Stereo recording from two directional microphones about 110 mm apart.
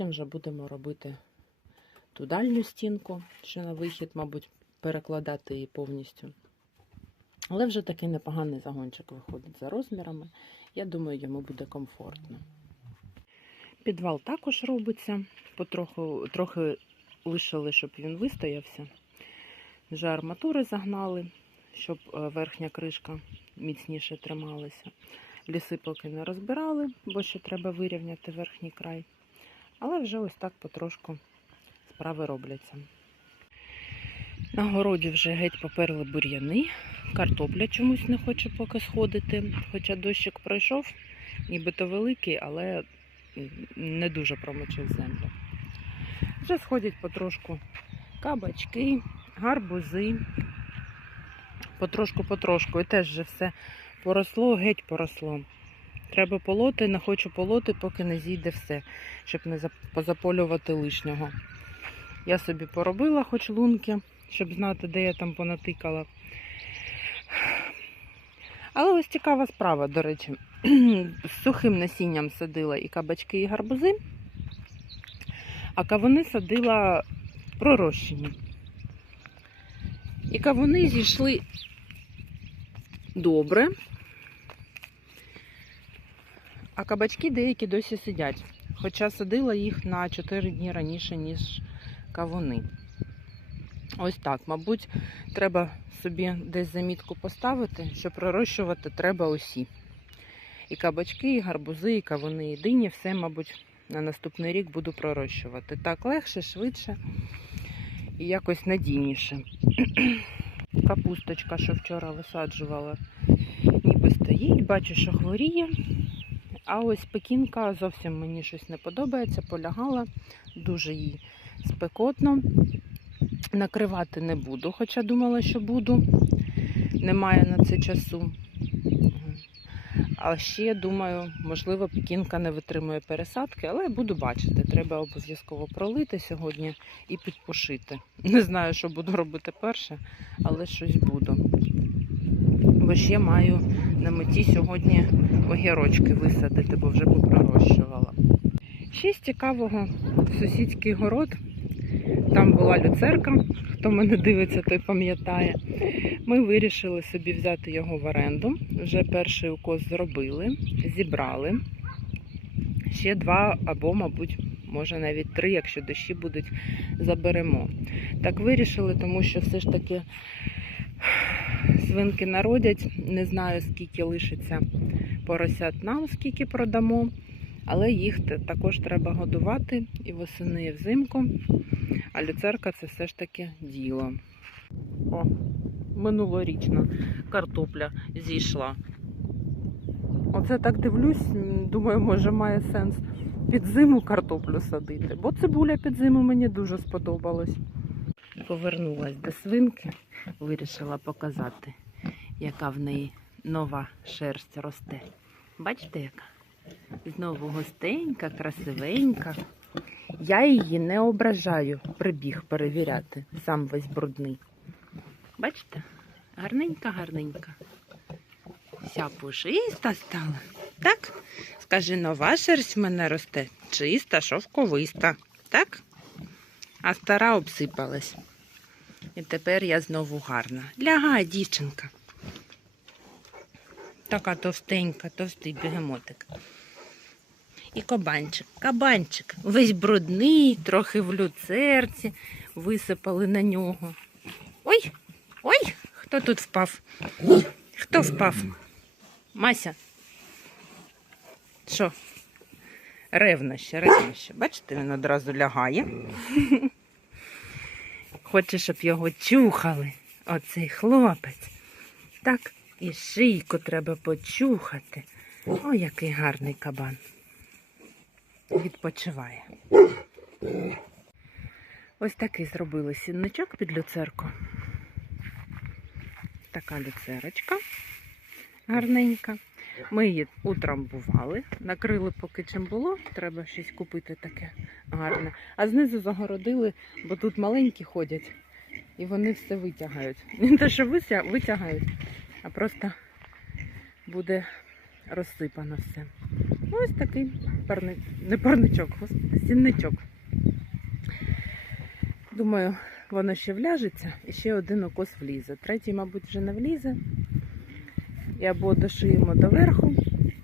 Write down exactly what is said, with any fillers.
Вже будемо робити ту дальню стінку, ще на вихід, мабуть, перекладати її повністю. Але вже такий непоганий загончик виходить за розмірами. Я думаю, йому буде комфортно. Підвал також робиться. Потроху, трохи лишили, щоб він вистоявся. Вже арматури загнали, щоб верхня кришка міцніше трималася. Ліси поки не розбирали, бо ще треба вирівняти верхній край. Але вже ось так потрошку справи робляться. На городі вже геть поперли бур'яни. Картопля чомусь не хоче поки сходити. Хоча дощик пройшов, нібито великий, але не дуже промочив землю. Вже сходять потрошку кабачки, гарбузи. Потрошку-потрошку. І теж вже все поросло, геть поросло. Треба полоти, не хочу полоти, поки не зійде все, щоб не позаполювати лишнього. Я собі поробила хоч лунки, щоб знати, де я там понатикала. Але ось цікава справа, до речі. З сухим насінням садила і кабачки, і гарбузи, а кавуни садила пророщені. І кавуни зійшли добре, а кабачки деякі досі сидять. Хоча садила їх на чотири дні раніше, ніж кавуни. Ось так, мабуть, треба собі десь замітку поставити, що пророщувати треба усі. І кабачки, і гарбузи, і кавуни, і дині, все, мабуть, на наступний рік буду пророщувати. Так легше, швидше і якось надійніше. Капусточка, що вчора висаджувала, ніби стоїть, бачу, що хворіє. А ось пекінка зовсім мені щось не подобається, полягала, дуже їй спекотно. Накривати не буду, хоча думала, що буду. Немає на це часу. А ще, думаю, можливо, пекінка не витримує пересадки, але буду бачити. Треба обов'язково пролити сьогодні і підпушити. Не знаю, що буду робити перше, але щось буду. Бо ще маю на меті сьогодні огірочки висадити, бо вже попророщувала. Ще з цікавого, сусідський город. Там була люцерка, хто мене дивиться, той пам'ятає. Ми вирішили собі взяти його в оренду. Вже перший укос зробили, зібрали. Ще два або, мабуть, може навіть три, якщо дощі будуть, заберемо. Так вирішили, тому що все ж таки Свинки народять, не знаю, скільки лишиться поросят нам, скільки продамо, але їх також треба годувати і восени, і взимку, а люцерка це все ж таки діло. О, минулорічна картопля зійшла. Оце так дивлюсь, думаю, може має сенс під зиму картоплю садити, бо цибуля під зиму мені дуже сподобалась. Повернулась до свинки, вирішила показати, яка в неї нова шерсть росте. Бачите, яка? Знову густенька, красивенька. Я її не ображаю, прибіг перевіряти, сам весь брудний. Бачите? Гарненька-гарненька. Вся пушиста стала. Так? Скажи, нова шерсть в мене росте, чиста, шовковиста. Так? А стара обсипалась. І тепер я знову гарна. Лягай, дівчинка. Така товстенька, товстий бегемотик. І кабанчик. Кабанчик. Весь брудний, трохи в люцерці. Висипали на нього. Ой, ой, хто тут впав? Хто впав? Мася. Що? Ревнище, ревнище. Бачите, він одразу лягає. Хоче, щоб його чухали. Оцей хлопець. Так, і шийку треба почухати. О, який гарний кабан. Відпочиває. Ось такий зробили сінничок під люцерку. Така люцерочка гарненька. Ми її утрамбували, накрили поки чим було, треба щось купити таке гарне. А знизу загородили, бо тут маленькі ходять і вони все витягають. Не те, що витягають, а просто буде розсипано все. Ось такий парни... не парничок, сінничок. Думаю, воно ще вляжеться і ще один укос влізе. Третій, мабуть, вже не влізе. І або дошиємо доверху,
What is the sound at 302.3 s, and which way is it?
Speech, 25° left (ahead or behind).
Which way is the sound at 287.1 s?
20° left (ahead or behind).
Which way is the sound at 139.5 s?
10° left (ahead or behind).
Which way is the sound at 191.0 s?
25° left (ahead or behind).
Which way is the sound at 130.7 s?
5° left (ahead or behind).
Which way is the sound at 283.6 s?
15° left (ahead or behind).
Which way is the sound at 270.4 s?
80° right.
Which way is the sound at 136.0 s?
30° left (ahead or behind).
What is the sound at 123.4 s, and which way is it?
Speech, 25° left (ahead or behind).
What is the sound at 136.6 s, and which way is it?
Speech, 20° left (ahead or behind).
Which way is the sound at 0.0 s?
40° left (ahead or behind).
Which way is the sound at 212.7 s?
40° left (ahead or behind).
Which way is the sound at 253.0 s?
Centre (ahead or behind).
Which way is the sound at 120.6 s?
30° left (ahead or behind).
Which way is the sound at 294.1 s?
15° left (ahead or behind).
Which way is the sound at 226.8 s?
5° left (ahead or behind).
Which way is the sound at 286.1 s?
40° left (ahead or behind).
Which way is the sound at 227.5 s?
35° left (ahead or behind).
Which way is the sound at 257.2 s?
5° left (ahead or behind).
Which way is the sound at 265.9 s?
5° left (ahead or behind).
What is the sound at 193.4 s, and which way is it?
Speech, 25° left (ahead or behind).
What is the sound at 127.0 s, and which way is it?
Speech, 20° left (ahead or behind).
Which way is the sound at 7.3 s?
50° left (ahead or behind).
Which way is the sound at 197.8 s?
25° left (ahead or behind).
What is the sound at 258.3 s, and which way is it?
Speech, 5° right (ahead or behind).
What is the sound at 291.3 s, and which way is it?
Speech, 25° left (ahead or behind).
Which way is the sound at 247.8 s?
Centre (ahead or behind).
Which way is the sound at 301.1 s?
35° left (ahead or behind).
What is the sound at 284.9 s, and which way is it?
Speech, 25° left (ahead or behind).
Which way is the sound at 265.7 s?
20° left (ahead or behind).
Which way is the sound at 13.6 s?
25° left (ahead or behind).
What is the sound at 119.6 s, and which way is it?
Speech, 10° left (ahead or behind).